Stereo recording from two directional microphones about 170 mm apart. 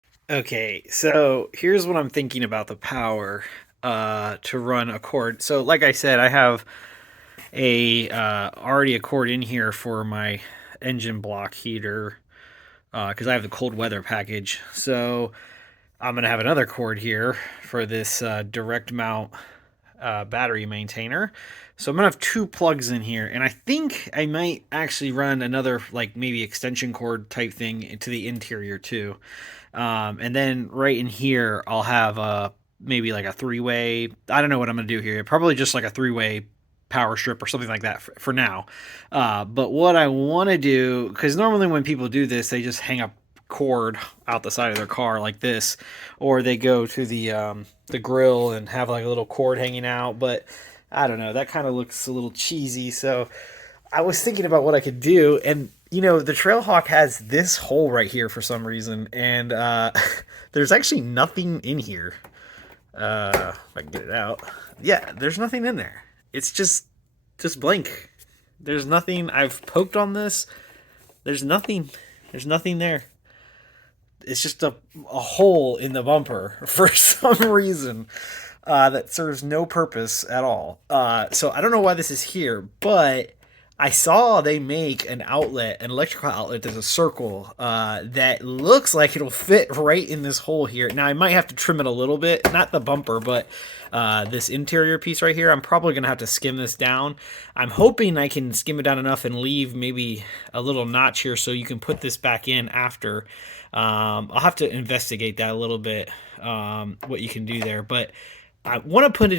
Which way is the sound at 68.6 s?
30° left (ahead or behind).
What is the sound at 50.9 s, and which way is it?
Speech, 20° left (ahead or behind).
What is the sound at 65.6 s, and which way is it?
Speech, 15° left (ahead or behind).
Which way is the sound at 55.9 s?
20° left (ahead or behind).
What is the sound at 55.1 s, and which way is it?
Speech, 35° left (ahead or behind).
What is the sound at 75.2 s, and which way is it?
Speech, 35° left (ahead or behind).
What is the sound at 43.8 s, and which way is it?
Speech, centre (ahead or behind).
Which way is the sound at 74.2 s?
20° left (ahead or behind).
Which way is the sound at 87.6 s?
20° left (ahead or behind).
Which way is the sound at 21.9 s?
Centre (ahead or behind).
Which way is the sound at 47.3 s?
Centre (ahead or behind).